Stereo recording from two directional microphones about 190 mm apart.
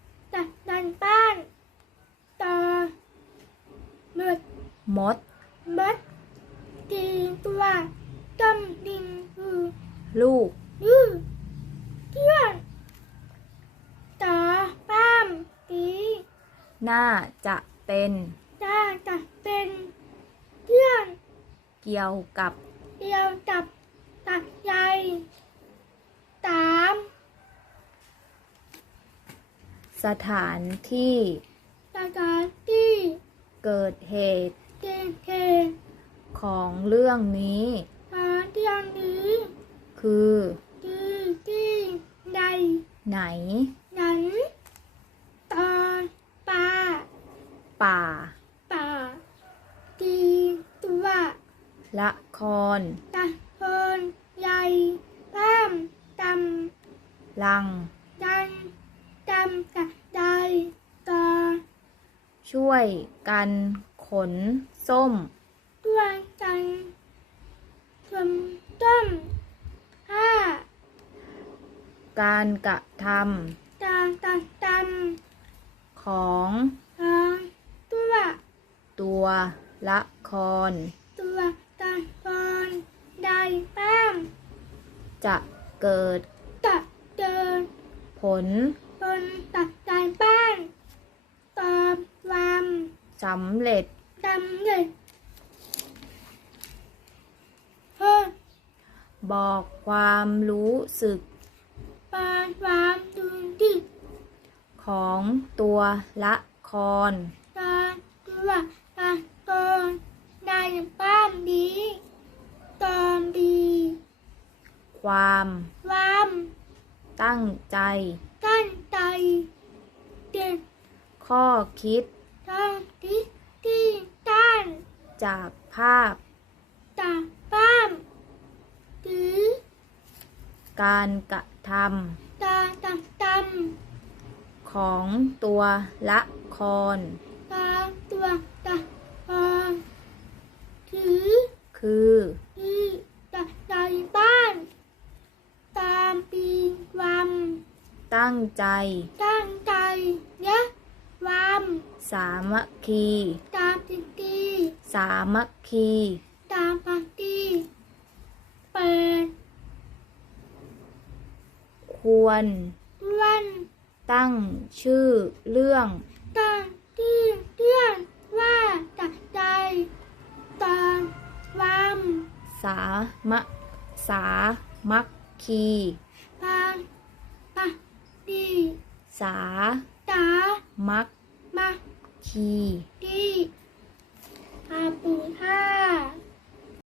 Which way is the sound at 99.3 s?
25° right (ahead or behind).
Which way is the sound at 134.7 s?
25° right (ahead or behind).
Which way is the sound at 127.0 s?
Centre (ahead or behind).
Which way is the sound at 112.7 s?
Centre (ahead or behind).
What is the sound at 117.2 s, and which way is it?
A woman's voice, 20° right (ahead or behind).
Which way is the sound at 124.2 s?
Centre (ahead or behind).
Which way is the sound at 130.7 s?
20° right (ahead or behind).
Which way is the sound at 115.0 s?
15° right (ahead or behind).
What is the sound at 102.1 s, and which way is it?
Child singing, 5° right (ahead or behind).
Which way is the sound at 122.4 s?
Centre (ahead or behind).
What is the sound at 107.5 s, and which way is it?
Child singing, centre (ahead or behind).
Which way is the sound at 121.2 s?
20° right (ahead or behind).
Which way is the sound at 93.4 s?
20° right (ahead or behind).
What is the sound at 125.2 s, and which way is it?
A woman's voice, 15° right (ahead or behind).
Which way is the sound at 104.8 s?
20° right (ahead or behind).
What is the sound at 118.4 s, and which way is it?
Child singing, centre (ahead or behind).